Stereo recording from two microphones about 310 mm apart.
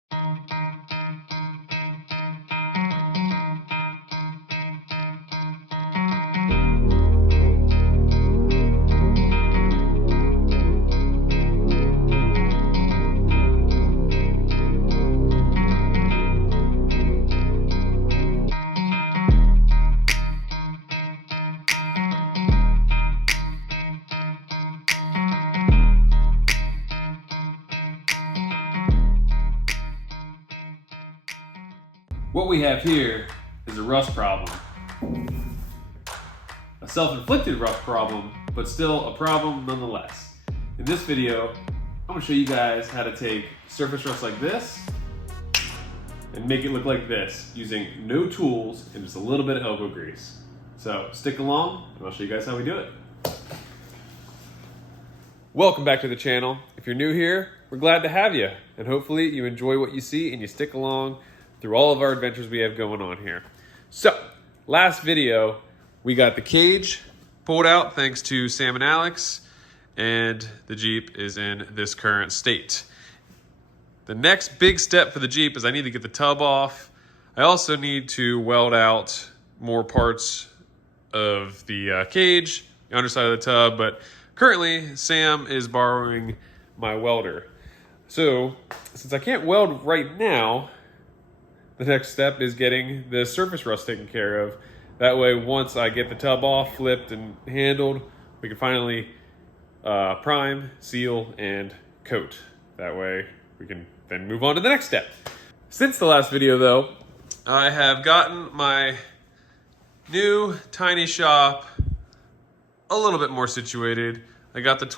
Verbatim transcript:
What we have here is a rust problem. A self-inflicted rust problem, but still a problem nonetheless. In this video, I'm gonna show you guys how to take surface rust like this and make it look like this using no tools and just a little bit of elbow grease. So stick along and I'll show you guys how we do it. Welcome back to the channel. If you're new here, we're glad to have you, and hopefully you enjoy what you see and you stick along through all of our adventures we have going on here. So, last video, we got the cage pulled out thanks to Sam and Alex, and the Jeep is in this current state. The next big step for the Jeep is I need to get the tub off. I also need to weld out more parts of the uh, cage, the underside of the tub, but currently Sam is borrowing my welder. So, since I can't weld right now, the next step is getting the surface rust taken care of. That way, once I get the tub off, flipped, and handled, we can finally uh, prime, seal, and coat. That way, we can then move on to the next step. Since the last video, though, I have gotten my new tiny shop a little bit more situated. I got the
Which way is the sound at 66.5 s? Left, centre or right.
Centre.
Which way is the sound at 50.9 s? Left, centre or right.
Centre.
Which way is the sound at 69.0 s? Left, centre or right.
Centre.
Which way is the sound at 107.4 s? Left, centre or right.
Centre.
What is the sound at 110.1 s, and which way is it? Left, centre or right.
Speech, centre.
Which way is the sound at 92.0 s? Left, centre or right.
Centre.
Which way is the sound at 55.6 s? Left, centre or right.
Centre.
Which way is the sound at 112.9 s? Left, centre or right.
Centre.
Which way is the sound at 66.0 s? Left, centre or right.
Left.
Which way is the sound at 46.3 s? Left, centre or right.
Centre.